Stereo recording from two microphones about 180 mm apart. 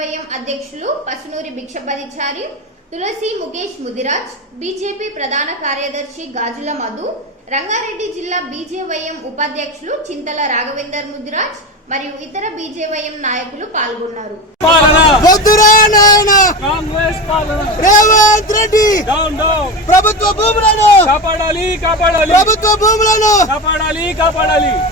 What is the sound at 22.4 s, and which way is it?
Speech, 15° left (ahead or behind).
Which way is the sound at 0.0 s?
40° right (ahead or behind).